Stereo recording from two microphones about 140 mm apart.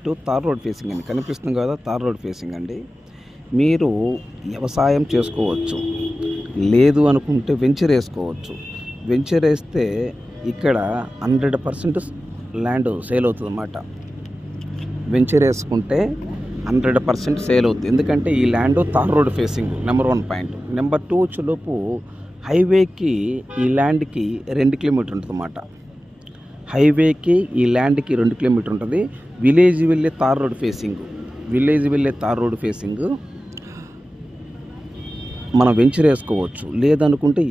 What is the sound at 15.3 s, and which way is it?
Speech, 20° right (ahead or behind).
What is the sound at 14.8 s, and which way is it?
Vehicle, 5° right (ahead or behind).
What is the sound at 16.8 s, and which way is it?
Speech, 5° right (ahead or behind).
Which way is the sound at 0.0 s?
5° right (ahead or behind).